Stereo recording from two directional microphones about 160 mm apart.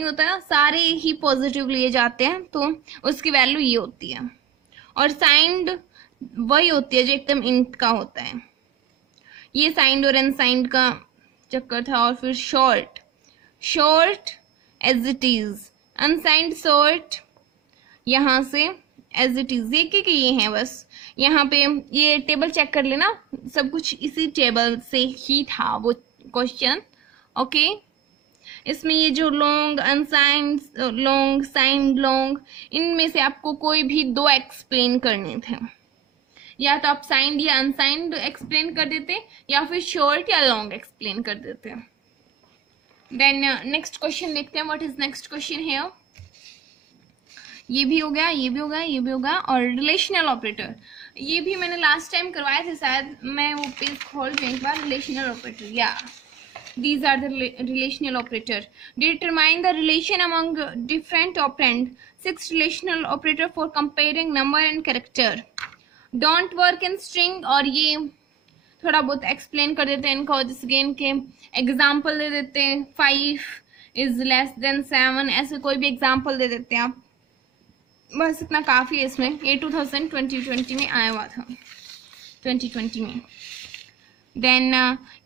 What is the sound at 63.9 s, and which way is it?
A woman's voice, 10° right (ahead or behind).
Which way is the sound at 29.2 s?
30° right (ahead or behind).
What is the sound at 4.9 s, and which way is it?
Speech, 30° right (ahead or behind).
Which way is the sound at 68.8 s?
10° right (ahead or behind).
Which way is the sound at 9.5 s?
20° right (ahead or behind).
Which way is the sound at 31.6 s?
15° right (ahead or behind).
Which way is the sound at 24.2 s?
20° right (ahead or behind).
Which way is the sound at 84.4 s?
10° right (ahead or behind).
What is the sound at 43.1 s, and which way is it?
A woman's voice, centre (ahead or behind).